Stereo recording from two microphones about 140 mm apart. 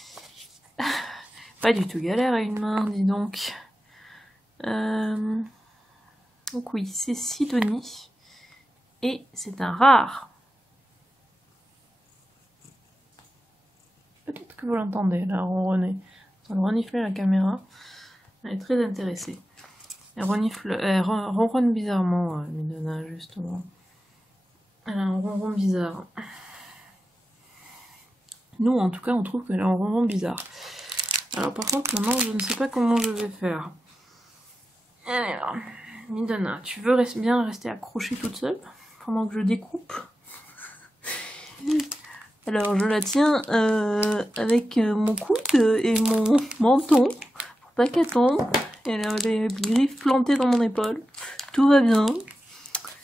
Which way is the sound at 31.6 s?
20° right (ahead or behind).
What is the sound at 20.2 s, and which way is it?
Speech, centre (ahead or behind).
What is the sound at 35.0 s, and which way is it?
Speech, 5° right (ahead or behind).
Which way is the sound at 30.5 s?
Centre (ahead or behind).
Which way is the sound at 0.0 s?
Centre (ahead or behind).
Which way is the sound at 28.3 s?
5° right (ahead or behind).